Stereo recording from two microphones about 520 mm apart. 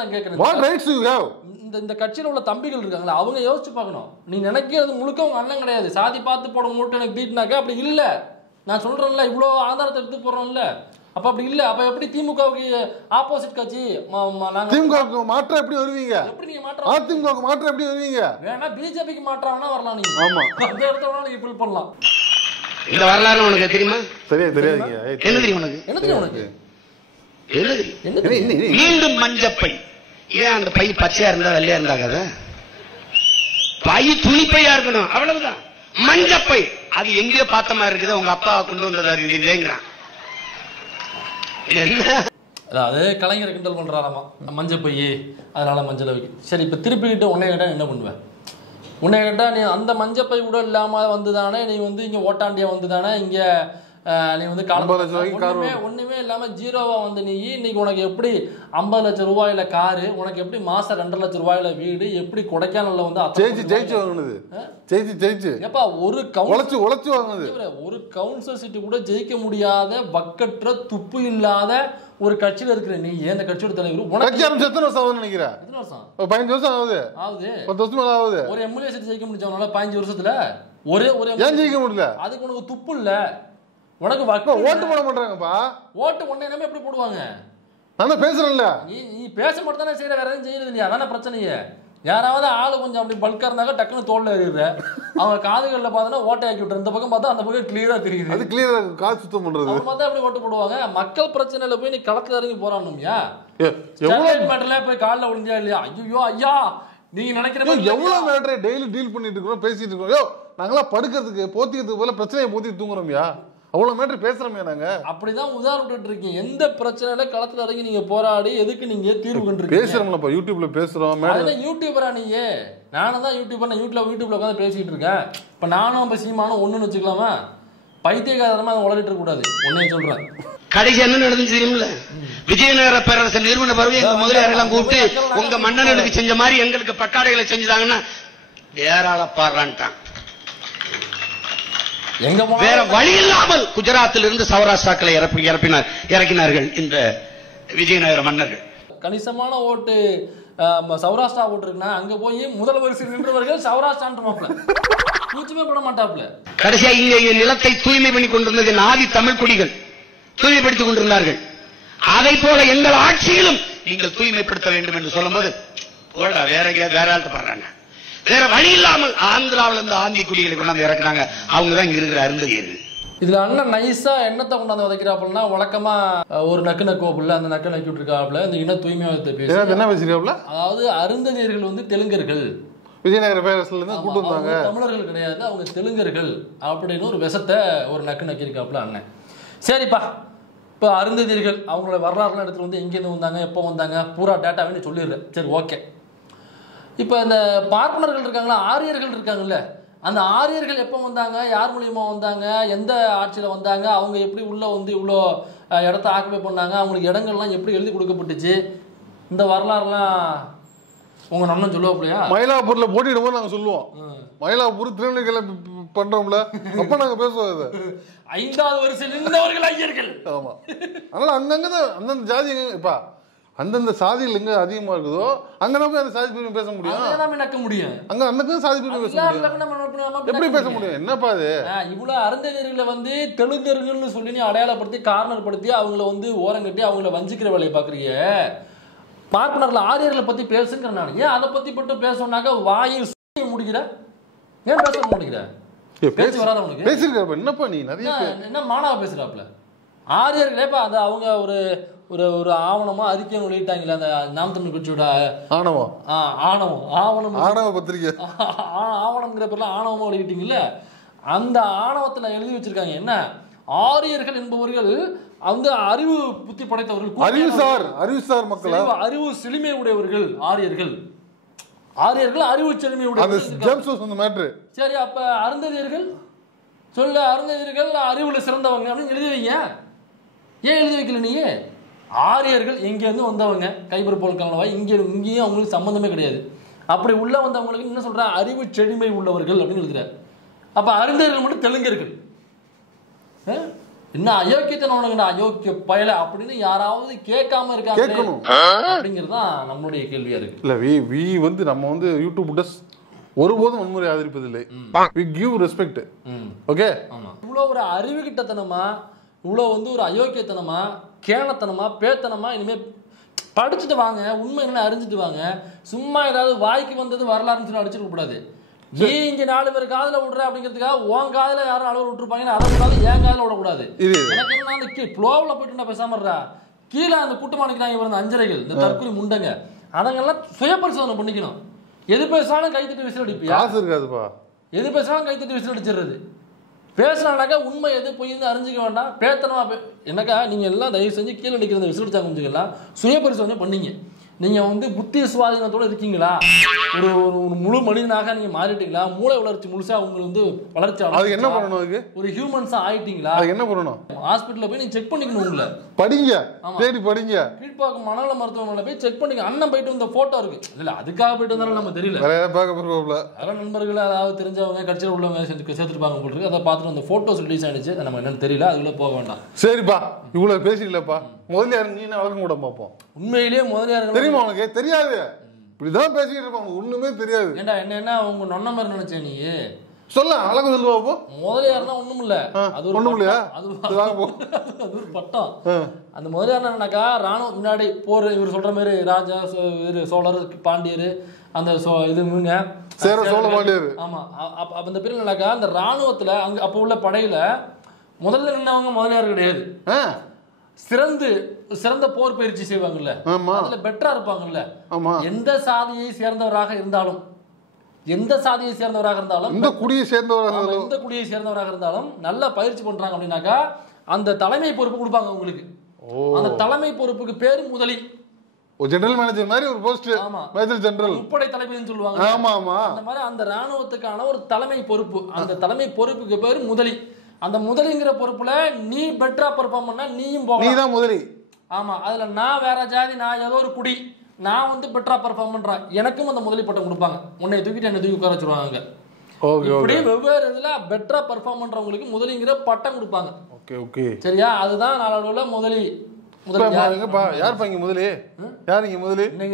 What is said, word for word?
What rights do you have? இந்த இந்த கட்சியில உள்ள தம்பிகள் இருக்காங்களா அவங்க யோசிச்சு பார்க்கணும். நீ நினைக்கிறது முழுக்க உங்க அண்ணன் கிடையாது. சாதி பார்த்து போட மூட்டை எனக்கு தீட்னாக்க அப்படி இல்ல. நான் சொல்றேன்ல இவ்ளோ ஆதாரத்தை எடுத்து போறோம்ல. அப்ப அப்படி இல்ல. அப்ப எப்படி திமுகவுக்கு ஆப்போசிட் கட்சி நாங்க திமுகவுக்கு மாற்ற எப்படி வருவீங்க? எப்படி நீங்க மாற்ற அதிமுகவுக்கு மாற்ற எப்படி வருவீங்க? வேணா பிஜேபிக்கு மாற்றவனா வரலாம் நீங்க. ஆமா. அந்த இடத்துல நீங்க ஃபில் பண்ணலாம். இந்த வரலாறு உனக்கு தெரியுமா? தெரியாது தெரியாதுங்க. என்ன தெரியும் உனக்கு? என்ன தெரியும் உனக்கு? என்ன தெரியும்? என்ன தெரியும்? மீண்டும் மஞ்சப்பை. ஏன் அந்த பை பச்சையா இருந்தா வெள்ளையா இருந்தாகாத? பை துணிப்பையா இருக்கணும் அவ்வளவுதான். மஞ்சப்பை அது எங்கேயோ பார்த்த மாதிரி இருக்குது. உங்க அப்பா கொண்டு வந்ததா இல்லைங்கிறான். அதாவது கலைஞரை கிண்டல் பண்றாராமா மஞ்சள் பையே அதனால மஞ்சள் வைக்க. சரி இப்ப திருப்பிக்கிட்டு உன்னை கேட்டா என்ன பண்ணுவேன்? உன்னை கேட்டா நீ அந்த மஞ்சப்பை கூட இல்லாம வந்துதானே நீ வந்து இங்க ஓட்டாண்டியா வந்துதானே இங்க நீ வந்து ஒண்ணுமே ஒண்ணுமே இல்லாம ஜீரோவா வந்து நீ இன்னைக்கு உனக்கு எப்படி ஐம்பது லட்சம் ரூபாயில காரு உனக்கு எப்படி மாசம் ரெண்டரை லட்சம் ரூபாயில வீடு எப்படி கொடைக்கானல்ல வந்து ஜெயிச்சு வாங்கினது ஜெயிச்சு ஜெயிச்சு ஏப்பா ஒரு உழைச்சு உழைச்சு வாங்கினது ஒரு கவுன்சிலர் சீட்டு கூட ஜெயிக்க முடியாத வக்கற்ற துப்பு இல்லாத ஒரு கட்சியில இருக்கிற நீ ஏன் கட்சியோட தலைவர் உனக்கு எத்தனை வருஷம் ஆகுதுன்னு நினைக்கிறேன்? எத்தனை வருஷம்? பதினஞ்சு வருஷம் ஆகுது. ஆகுது பத்து வருஷம் மேல ஆகுது. ஒரு எம்எல்ஏ சீட் ஜெயிக்க முடிஞ்சவனால பதினஞ்சு வருஷத்துல ஒரே ஒரு ஏன் ஜெயிக்க முடியல? அதுக்கு உனக்கு துப்பு இல்ல. உனக்கு ஓட்டு போட மாட்டாங்கப்பா. ஓட்டு ஒண்ணே நம்ம எப்படி போடுவாங்க? நான் பேசுறேன்ல. நீ நீ பேச மட்டும் தானே செய்யற, வேற எதுவும் செய்யறது இல்லையா? அதான பிரச்சனையே. யாராவது ஆளு கொஞ்சம் அப்படி பல்கா இருந்தாங்க டக்குன்னு தோல்ல ஏறிடுற. அவங்க காதுகள்ல பார்த்தா ஓட்டை ஆக்கி விட்டுற. இந்த பக்கம் பார்த்தா அந்த பக்கம் கிளியரா தெரியுது. அது கிளியரா காது சுத்தம் பண்றது. அவங்க பார்த்தா எப்படி ஓட்டு போடுவாங்க? மக்கள் பிரச்சனையில போய் நீ களத்துல இறங்கி போறானுமியா? எவ்வளவு மேட்டர்ல போய் காலில் விழுந்தியா இல்லையா? ஐயோ ஐயா நீங்க நினைக்கிற எவ்வளவு மேட்டரை டெய்லி டீல் பண்ணிட்டு இருக்கோம், பேசிட்டு இருக்கோம். யோ நாங்களா படுக்கிறதுக்கு போத்திக்கிறதுக்கு போல பிரச்சனையை போத்தி தூங்குறோம்யா. அவ்வளவு மேட்டர் பேசுறோமே நாங்க. அப்படிதான் உதாரணம் இருக்கீங்க. எந்த பிரச்சனையில களத்துல இறங்கி நீங்க போராடி எதுக்கு நீங்க தீர்வு கண்டிருக்கீங்க? பேசுறோம்லப்பா, யூடியூப்ல பேசுறோம். மேடம் யூடியூபரா நீங்க? நானும் தான் யூடியூபர். நான் யூடியூப்ல யூடியூப்ல உட்காந்து பேசிட்டு இருக்கேன். இப்ப நானும் இப்ப சீமானும் ஒண்ணுன்னு வச்சுக்கலாமா? பைத்தியகாரமா அதை வளரிட்டு இருக்க கூடாது. ஒன்னே சொல்றேன். கடைசி என்ன நடந்துச்சு தெரியுமில்ல? விஜயநகர பேரரசு நிறுவன பருவ எங்க முதலியாரெல்லாம் கூப்பிட்டு உங்க மன்னனுக்கு செஞ்ச மாதிரி எங்களுக்கு பட்டாடைகளை செஞ்சுதாங்கன்னா வேற ஆள பாடுறான்ட்டான். வேற வழி இல்லாமல் குஜராத்தில் இருந்து சௌராஷ்டிராக்களை இறப்பினார் இறக்கினார்கள் இந்த விஜயநகர மன்னர்கள். கணிசமான ஓட்டு சௌராஷ்டிரா ஓட்டு இருக்குன்னா அங்க போய் முதல் வரிசை நின்றவர்கள் சௌராஷ்டிரான்ற கூச்சமே போட மாட்டாப்ல. கடைசியா இங்க நிலத்தை தூய்மை பண்ணி கொண்டிருந்தது ஆதி தமிழ் குடிகள் தூய்மைப்படுத்திக் கொண்டிருந்தார்கள். அதை போல எங்கள் ஆட்சியிலும் நீங்கள் தூய்மைப்படுத்த வேண்டும் என்று சொல்லும்போது போடா வேற வேற ஆள்கிட்ட பாடுறாங்க. வேற வழி இல்லாமல் ஆந்திராவில இருந்து ஆந்தி குடிகளை கொண்டாந்து இறக்குறாங்க. அவங்க தான் இங்க இருக்கிற அருந்ததியர்கள். இதுல அண்ணன் நைஸா எண்ணத்தை கொண்டாந்து உதைக்கிறாப்புலன்னா வழக்கமா ஒரு நக்கு நக்குவப்புல அந்த நக்கு நக்கி விட்டுருக்காப்புல இந்த இன தூய்மையாவத்தை பேசி என்ன பேசுறாப்புல? அதாவது அருந்ததியர்கள் வந்து தெலுங்கர்கள், விஜயநகர பேரரசுல இருந்து கூட்டு வந்தாங்க, தமிழர்கள் கிடையாது அவங்க தெலுங்கர்கள் அப்படின்னு ஒரு விஷத்தை ஒரு நக்கு நக்கிருக்காப்புல அண்ணன். சரிப்பா, இப்போ அருந்ததியர்கள் அவங்களோட வரலாறுலாம் எடுத்துட்டு வந்து எங்கேருந்து வந்தாங்க எப்போ வந்தாங்க பூரா டேட்டாவே சொல்லிடுறேன். சரி ஓகே. இப்போ இந்த பார்ப்பனர்கள் இருக்காங்களா, ஆரியர்கள் இருக்காங்கல்ல, அந்த ஆரியர்கள் எப்போ வந்தாங்க, யார் மூலியமா வந்தாங்க, எந்த ஆட்சியில் வந்தாங்க, அவங்க எப்படி உள்ள வந்து இவ்வளோ இடத்த ஆக்குபை பண்ணாங்க, அவங்களுக்கு இடங்கள்லாம் எப்படி எழுதி கொடுக்கப்பட்டுச்சு, இந்த வரலாறுலாம் உங்க நண்ணன் சொல்லுவோம் இல்லையா? மயிலாப்பூர்ல போட்டிடும் போது நாங்க சொல்லுவோம். மயிலாப்பூர் திருநெல்வேலியில பண்றோம்ல அப்ப நாங்க பேசுவோம். ஐந்தாவது வருஷம் நின்றவர்கள் ஐயர்கள். ஆமா, அதனால அங்கங்கதான் அந்தந்த ஜாதி இப்ப அந்தந்த சாதிகள் எங்க அதிகமா இருக்குதோ அங்கதான் போய் அந்த சாதி பிரிவு பேச முடியும், நடக்க முடியும். அங்க அந்த சாதி பிரிவு பேச முடியும். எப்படி பேச முடியும்? என்னப்பா அது இவ்வளவு அருந்ததியர்களை வந்து தெலுங்கர்கள்னு சொல்லி நீ அடையாளப்படுத்தி கார்னர் படுத்தி அவங்கள வந்து ஓரம் கட்டி அவங்கள வஞ்சிக்கிற வேலையை பாக்குறீங்க. பார்ட்னரில் ஆரியர்களை பற்றி பேசுங்கிற நான். ஏன் அதை பற்றி மட்டும் பேசணுன்னாக்கா வாயை முடிக்கிற? ஏன் பேச முடிக்கிற? பேச்சு வராத உனக்கு? பேசிருக்க என்னப்பா நீ நிறைய என்ன மாணவ பேசுகிறாப்புல ஆரியர்களேப்பா. அது அவங்க ஒரு ஒரு ஒரு ஆவணமா அறிக்கை வெளியிட்டாங்களே அந்த நாம் தமிழ் கட்சியோட ஆணவம் ஆணவம் ஆவணம் ஆணவ பத்திரிகை ஆவணம்ங்கிற பேர்ல ஆணவமா வெளியிட்டீங்கல்ல, அந்த ஆணவத்தில் எழுதி வச்சிருக்காங்க என்ன, ஆரியர்கள் என்பவர்கள் அந்த அறிவு புத்தி படைத்தவர்கள், அறிவுசார் அறிவுசார் மக்கள், அறிவு செழுமை உடையவர்கள் ஆரியர்கள். ஆரியர்கள் அறிவு செழுமை உடையவர்கள். சரி, அப்ப அருந்ததியர்கள் சொல்ல அருந்ததியர்கள் அறிவுல சிறந்தவங்க அப்படின்னு எழுதி வைங்க. ஏன் எழுதி வைக்கல நீ? ஆரியர்கள் எங்கேருந்து வந்தவங்க, கைபர் போல் கலவாய், இங்கே இங்கேயும் அவங்களுக்கு சம்மந்தமே கிடையாது. அப்படி உள்ள வந்தவங்களுக்கு என்ன சொல்ற, அறிவு செழுமை உள்ளவர்கள் அப்படின்னு எழுதுறாரு. அப்ப அருந்ததியர்கள் மட்டும் தெலுங்கர்கள். என்ன அயோக்கியத்தனவனுங்கடா, அயோக்கிய பயல அப்படின்னு யாராவது கேட்காம இருக்காங்க அப்படிங்கிறது தான் நம்மளுடைய கேள்வியா இருக்கு. இல்ல வி வி வந்து நம்ம வந்து யூடியூப் டஸ் ஒருபோதும் வன்முறை ஆதரிப்பதில்லை. we give respect. ஓகே, இவ்வளோ ஒரு அறிவு கிட்டத்தனமா, இவ்வளோ வந்து ஒரு அயோக்கியத்தனமா, கேனத்தனமா, பேத்தனமா இனிமே படிச்சுட்டு வாங்க, உண்மை என்ன அறிஞ்சிட்டு வாங்க. சும்மா ஏதாவது வாய்க்கு வந்தது வரலாறுன்னு சொல்லி அடிச்சுக்க கூடாது. நீ இங்க நாலு பேர் காதல விடுற அப்படிங்கிறதுக்காக உன் காதல யாரும் அளவு விட்டுருப்பாங்கன்னா அதை விடாது, என் காதல விடக்கூடாது. எனக்கு என்ன அந்த ஃப்ளோவில் போயிட்டு பேசாமறா, கீழே அந்த கூட்டமானிக்கிறாங்க இவர் அஞ்சரைகள், இந்த தற்கொலை முண்டங்க, அதங்கெல்லாம் சுய பரிசோதனை பண்ணிக்கணும். எது பேசினாலும் கைத்தட்டி விசில் அடிப்பியா? காசு இருக்காதுப்பா. எது பேசினாலும் கைத்தட்டி விசில் அடிச்சிடுறது. பேசினாக்கா உண்மை எது பொய்ன்னு அறிஞ்சிக்க வேண்டாம். பேத்தனமா என்னக்கா நீங்க எல்லாம் தயவு செஞ்சு கீழே அடிக்கிற விசில் அடிச்சா கொஞ்சம் சுய பரிசோதனை பண்ணீங்க. நீங்க வந்து புத்தி சுவாதீனத்தோட இருக்கீங்களா? ஒரு ஒரு முழு மனிதனாக நீங்க மாறிட்டீங்களா? மூளை வளர்ச்சி முழுசா உங்களுக்கு வந்து வளர்ச்சி அது என்ன பண்ணணும்? ஒரு ஹியூமன்ஸா ஆயிட்டீங்களா? என்ன பண்ணணும்? ஹாஸ்பிட்டல்ல போய் நீங்க செக் பண்ணிக்கணும். உங்களை படிங்க, தேடி படிங்க. கீழ்பாக்கம் மணல மருத்துவமனையில போய் செக் பண்ணிக்க. அண்ணன் போயிட்டு வந்த போட்டோ இருக்கு. இல்ல அதுக்காக போயிட்டு வந்தாலும் நம்ம தெரியல, அதெல்லாம் நண்பர்கள் அதாவது தெரிஞ்சவங்க கட்சியில் உள்ளவங்க சேர்த்துருப்பாங்க போட்டு அதை பார்த்துட்டு அந்த போட்டோஸ் ரிலீஸ் ஆயிடுச்சு. நம்ம என்னன்னு தெரியல, அதுக்குள்ள போக வேண்டாம். சரிப்பா, இவ்வளவு பேசிக்கலப்பா. முதலியார் நீ வழக்கம் கூட பார்ப்போம். உண்மையிலேயே முதலியார் தெரியுமா உனக்கு? தெரியாது, இப்படிதான் பேசிக்கிட்டு இருப்பாங்க, ஒண்ணுமே தெரியாது. ஏண்டா என்ன என்ன உங்க நொன்ன மாதிரி நினைச்ச நீ? சொல்ல அழகு சொல்லுவா. முதலியார்னா ஒண்ணும் இல்ல, அது ஒரு ஒண்ணும் இல்லையா, அது ஒரு பட்டம். அந்த முதலியார் என்னன்னாக்கா ராணுவம் முன்னாடி போர், இவர் சொல்ற மாதிரி ராஜா சோழர் பாண்டியர் அந்த இதுங்க சேர சோழ பாண்டியர். ஆமா, அப்ப அந்த பேர் என்னன்னாக்கா அந்த ராணுவத்துல அங்க அப்ப உள்ள படையில முதல்ல நின்றவங்க முதலியார் கிடையாது. சிறந்து சிறந்த போர் பயிற்சி செய்வாங்கல்ல, அதுல பெட்டரா இருப்பாங்கல்ல. எந்த சாதியை சேர்ந்தவராக இருந்தாலும் எந்த சாதியை சேர்ந்தவராக இருந்தாலும் இந்த குடியை சேர்ந்தவராக எந்த குடியை சேர்ந்தவராக இருந்தாலும் நல்லா பயிற்சி பண்றாங்க அப்படின்னாக்கா அந்த தலைமை பொறுப்பு கொடுப்பாங்க உங்களுக்கு. அந்த தலைமை பொறுப்புக்கு பேரு முதலி. ஜெனரல் மேனேஜர் மாதிரி ஒரு போஸ்ட். ஆமா, மேஜர் ஜெனரல், முப்படை தளபதின்னு சொல்லுவாங்க. ஆமா ஆமா, அந்த மாதிரி அந்த ராணுவத்துக்கான ஒரு தலைமை பொறுப்பு. அந்த தலைமை பொறுப்புக்கு பேரு முதலி. அந்த முதலிங்கிற பொறுப்புல நீ பெட்டரா பெர்ஃபார்ம் பண்ணா நீயும் போகலாம், நீதான் முதலி. ஆமா, அதுல நான் வேற ஜாதி, நான் ஏதோ ஒரு குடி, நான் வந்து பெட்டரா பெர்ஃபார்ம் பண்றேன், எனக்கும் அந்த முதலி பட்டம் கொடுப்பாங்க. உன்னை தூக்கிட்டு என்ன தூக்கி உட்கார வச்சிருவாங்க. இப்படி வெவ்வேறு இதுல பெட்டரா பெர்ஃபார்ம் பண்றவங்களுக்கு முதலிங்கிற பட்டம் கொடுப்பாங்க. ஓகே ஓகே, சரியா? அதுதான் நாளோட முதலி. முதலி யார்? யார் முதலி? யார் இங்க முதலி?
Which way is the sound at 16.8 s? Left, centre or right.
Left.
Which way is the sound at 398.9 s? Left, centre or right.
Left.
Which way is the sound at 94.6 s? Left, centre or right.
Left.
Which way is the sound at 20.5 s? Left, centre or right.
Left.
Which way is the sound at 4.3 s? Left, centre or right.
Left.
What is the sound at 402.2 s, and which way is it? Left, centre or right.
Speech, left.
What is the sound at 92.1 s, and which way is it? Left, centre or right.
A man's voice, left.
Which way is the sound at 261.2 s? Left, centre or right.
Left.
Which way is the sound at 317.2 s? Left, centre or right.
Left.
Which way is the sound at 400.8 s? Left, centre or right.
Left.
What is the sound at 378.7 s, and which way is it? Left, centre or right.
A man's voice, left.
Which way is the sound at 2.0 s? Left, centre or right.
Left.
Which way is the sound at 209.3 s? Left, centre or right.
Left.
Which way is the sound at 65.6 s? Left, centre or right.
Left.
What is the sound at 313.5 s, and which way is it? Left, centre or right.
A man's voice, left.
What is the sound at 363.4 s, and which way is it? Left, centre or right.
A man's voice, left.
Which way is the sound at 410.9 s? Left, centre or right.
Left.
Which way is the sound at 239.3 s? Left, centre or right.
Left.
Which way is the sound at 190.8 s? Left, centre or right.
Left.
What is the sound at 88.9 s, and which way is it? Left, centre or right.
A man's voice, left.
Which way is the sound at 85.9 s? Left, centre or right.
Left.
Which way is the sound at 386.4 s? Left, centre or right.
Left.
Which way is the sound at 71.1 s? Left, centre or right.
Left.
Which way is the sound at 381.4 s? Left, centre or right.
Left.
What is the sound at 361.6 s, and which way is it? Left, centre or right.
A man's voice, left.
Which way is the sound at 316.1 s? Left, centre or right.
Left.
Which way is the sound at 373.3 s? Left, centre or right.
Left.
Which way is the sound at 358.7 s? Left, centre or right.
Left.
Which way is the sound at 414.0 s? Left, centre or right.
Left.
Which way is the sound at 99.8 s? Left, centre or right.
Left.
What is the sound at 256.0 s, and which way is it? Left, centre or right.
A man's voice, left.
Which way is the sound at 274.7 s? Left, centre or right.
Left.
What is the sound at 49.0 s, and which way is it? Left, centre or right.
A man's voice, left.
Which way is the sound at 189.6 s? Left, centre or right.
Left.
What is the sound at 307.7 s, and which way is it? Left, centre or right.
A man's voice, left.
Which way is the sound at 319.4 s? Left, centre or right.
Left.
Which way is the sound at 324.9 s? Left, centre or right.
Left.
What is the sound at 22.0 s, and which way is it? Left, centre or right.
A man's voice, centre.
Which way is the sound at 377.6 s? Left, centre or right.
Left.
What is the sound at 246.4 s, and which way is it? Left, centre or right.
A man's voice, left.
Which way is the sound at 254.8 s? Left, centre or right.
Left.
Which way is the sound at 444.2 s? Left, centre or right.
Left.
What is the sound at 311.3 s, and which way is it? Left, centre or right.
Speech, left.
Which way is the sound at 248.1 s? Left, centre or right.
Left.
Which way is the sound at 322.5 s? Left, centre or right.
Centre.